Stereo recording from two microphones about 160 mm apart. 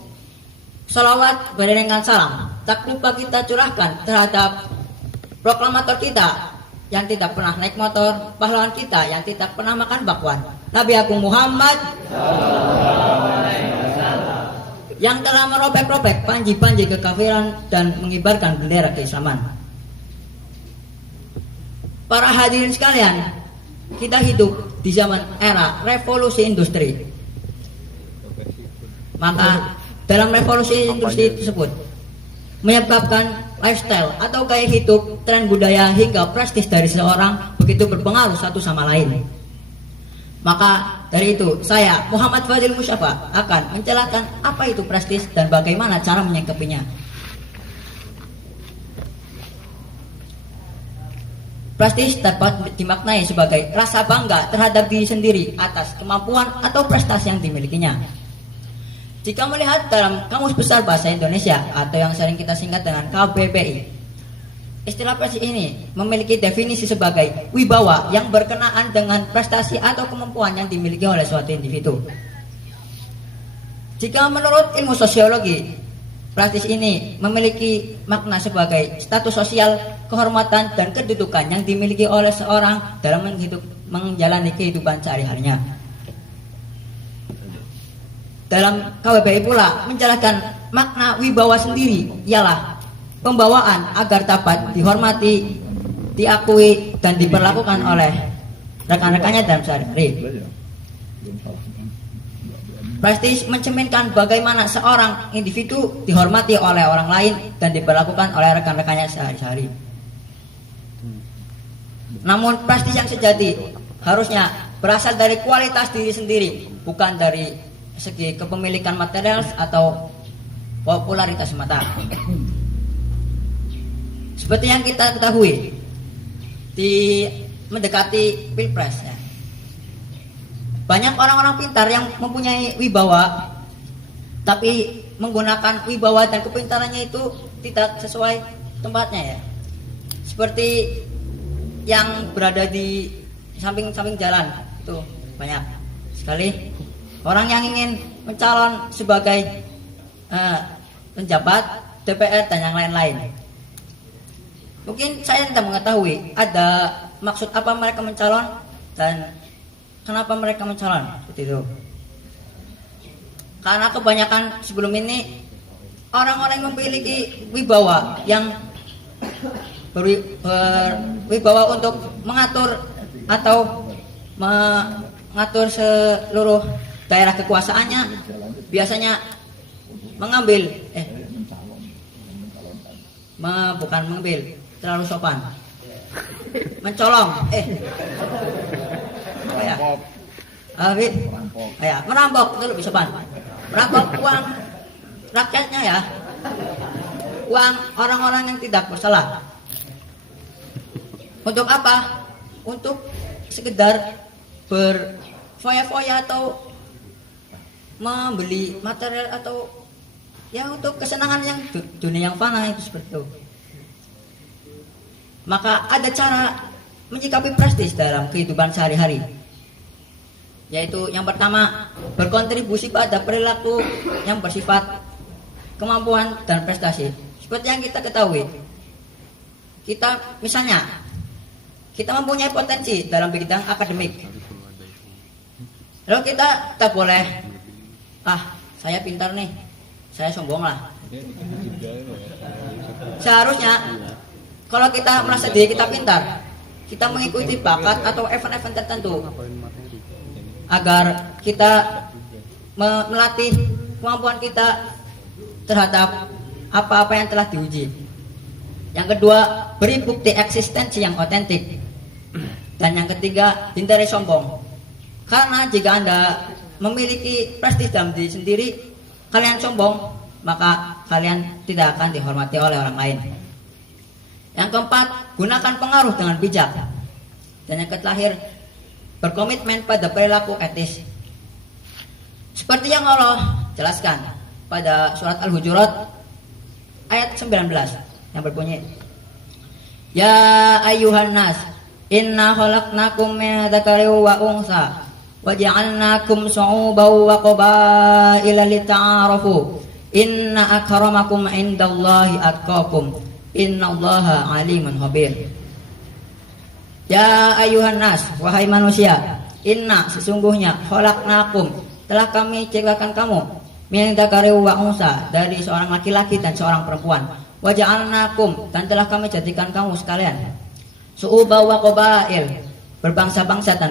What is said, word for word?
salawat beriringan salam tak lupa kita curahkan terhadap proklamator kita yang tidak pernah naik motor, pahlawan kita yang tidak pernah makan bakwan, Nabi Agung Muhammad yang telah merobek-robek panji-panji kekafiran dan mengibarkan bendera keislaman. Para hadirin sekalian, kita hidup di zaman era revolusi industri. Maka dalam revolusi industri tersebut menyebabkan lifestyle atau gaya hidup, tren budaya hingga prestis dari seseorang begitu berpengaruh satu sama lain. Maka dari itu saya Muhammad Fadil Musyafa akan menjelaskan apa itu prestis dan bagaimana cara menyikapinya. Prestis dapat dimaknai sebagai rasa bangga terhadap diri sendiri atas kemampuan atau prestasi yang dimilikinya. Jika melihat dalam Kamus Besar Bahasa Indonesia atau yang sering kita singkat dengan K B B I, istilah prestis ini memiliki definisi sebagai wibawa yang berkenaan dengan prestasi atau kemampuan yang dimiliki oleh suatu individu. Jika menurut ilmu sosiologi, prestis ini memiliki makna sebagai status sosial, kehormatan, dan kedudukan yang dimiliki oleh seorang dalam menghidup, menjalani kehidupan sehari-harinya. Dalam K B B I pula menjelaskan makna wibawa sendiri ialah pembawaan agar dapat dihormati, diakui, dan diperlakukan oleh rekan-rekannya dalam sehari-hari. Prestis mencerminkan bagaimana seorang individu dihormati oleh orang lain dan diperlakukan oleh rekan-rekannya sehari-hari. Namun prestis yang sejati harusnya berasal dari kualitas diri sendiri, bukan dari segi kepemilikan material atau popularitas semata. Seperti yang kita ketahui, di mendekati Pilpres ya, banyak orang-orang pintar yang mempunyai wibawa, tapi menggunakan wibawa dan kepintarannya itu tidak sesuai tempatnya ya. Seperti yang berada di samping-samping jalan itu banyak sekali orang yang ingin mencalon sebagai uh, penjabat D P R dan yang lain-lain. Mungkin saya tidak mengetahui ada maksud apa mereka mencalon dan kenapa mereka mencalon seperti itu. Karena kebanyakan sebelum ini orang-orang yang memiliki wibawa yang berwibawa untuk mengatur atau mengatur seluruh daerah kekuasaannya biasanya Mengambil, eh, Ma, bukan mengambil, terlalu sopan. Mencolong, eh, apa ya? Habis, ya, merampok itu lebih sopan. Merampok uang rakyatnya ya, uang orang-orang yang tidak bersalah. Untuk apa? Untuk sekedar berfoya-foya atau membeli material atau ya untuk kesenangan yang dunia yang fana itu seperti itu. Maka ada cara menyikapi prestis dalam kehidupan sehari-hari, yaitu yang pertama berkontribusi pada perilaku yang bersifat kemampuan dan prestasi. Seperti yang kita ketahui, kita misalnya kita mempunyai potensi dalam bidang akademik, lalu kita tak boleh, ah saya pintar nih, saya sombong lah. Seharusnya kalau kita merasa diri kita pintar, kita mengikuti bakat atau event-event tertentu agar kita melatih kemampuan kita terhadap apa-apa yang telah diuji. Yang kedua, beri bukti eksistensi yang otentik. Dan yang ketiga, hindari sombong. Karena jika Anda memiliki prestis dalam diri sendiri, kalian sombong, maka kalian tidak akan dihormati oleh orang lain. Yang keempat, gunakan pengaruh dengan bijak. Dan yang terakhir, berkomitmen pada perilaku etis. Seperti yang Allah jelaskan pada surat Al-Hujurat ayat sembilan belas yang berbunyi, Ya ayyuhan nas, inna khalaqnakum min dzakarin wa unsa wa ja'alnakum syu'uban wa qabaila lita'arafu inna akramakum 'indallahi atqakum innallaha 'alimun khabir. Ya ayyuhan nas, wahai manusia, inna sesungguhnya khalaqnakum telah kami ciptakan kamu min dzakarin wa unsa dari seorang laki-laki dan seorang perempuan. Wa ja'alnakum dan telah kami jadikan kamu sekalian syu'uban wa qabail berbangsa-bangsa dan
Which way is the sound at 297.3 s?
40° right (ahead or behind).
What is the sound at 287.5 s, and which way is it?
Mantra, 40° right (ahead or behind).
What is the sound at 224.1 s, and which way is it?
A man's voice, 55° right (ahead or behind).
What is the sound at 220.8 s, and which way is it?
Speech, 45° right (ahead or behind).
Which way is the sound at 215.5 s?
45° right (ahead or behind).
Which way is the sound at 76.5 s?
40° right (ahead or behind).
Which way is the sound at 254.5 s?
40° right (ahead or behind).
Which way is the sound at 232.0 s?
40° right (ahead or behind).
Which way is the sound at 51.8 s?
40° right (ahead or behind).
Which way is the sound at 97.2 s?
40° right (ahead or behind).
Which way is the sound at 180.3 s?
40° right (ahead or behind).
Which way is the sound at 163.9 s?
45° right (ahead or behind).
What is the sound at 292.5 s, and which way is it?
Mantra, 40° right (ahead or behind).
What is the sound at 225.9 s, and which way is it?
Speech, 30° left (ahead or behind).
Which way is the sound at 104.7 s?
45° right (ahead or behind).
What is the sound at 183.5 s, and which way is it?
A man's voice, 40° right (ahead or behind).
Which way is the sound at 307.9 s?
40° right (ahead or behind).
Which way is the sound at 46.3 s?
40° right (ahead or behind).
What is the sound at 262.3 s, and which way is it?
A woman's voice, 10° right (ahead or behind).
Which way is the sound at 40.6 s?
40° right (ahead or behind).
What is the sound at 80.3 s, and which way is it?
A man's voice, 40° right (ahead or behind).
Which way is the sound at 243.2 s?
40° right (ahead or behind).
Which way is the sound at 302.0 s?
40° right (ahead or behind).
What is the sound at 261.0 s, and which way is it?
A man's voice, 40° right (ahead or behind).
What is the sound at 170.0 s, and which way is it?
Speech, 40° right (ahead or behind).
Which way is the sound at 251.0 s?
40° right (ahead or behind).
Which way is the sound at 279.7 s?
40° right (ahead or behind).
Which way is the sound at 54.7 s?
40° right (ahead or behind).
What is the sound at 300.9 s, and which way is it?
A man's voice, 40° right (ahead or behind).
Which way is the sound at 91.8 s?
40° right (ahead or behind).